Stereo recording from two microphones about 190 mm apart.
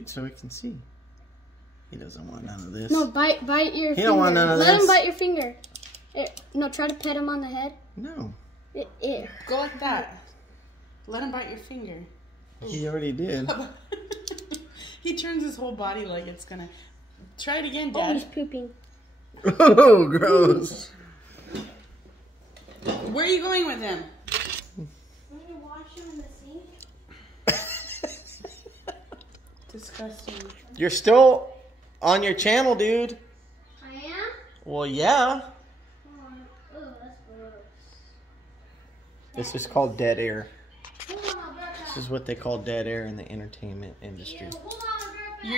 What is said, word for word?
So we can see. He doesn't want none of this. No, bite, bite your. He finger. Don't want none of Let this. Let him bite your finger. It, no, try to pet him on the head. No. It, it. Go like that. Let him bite your finger. He already did. He turns his whole body like it's gonna. Try it again, Dad. Oh, he's pooping. Oh, gross. Where are you going with him? I'm gonna wash him in the sink. Disgusting. You're still on your channel, dude. I am? Well, yeah. Oh, oh that's gross. This is called dead air. This is what they call dead air in the entertainment industry.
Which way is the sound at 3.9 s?
15° left (ahead or behind).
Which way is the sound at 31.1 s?
Centre (ahead or behind).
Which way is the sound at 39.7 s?
15° left (ahead or behind).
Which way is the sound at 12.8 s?
10° left (ahead or behind).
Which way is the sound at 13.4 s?
20° left (ahead or behind).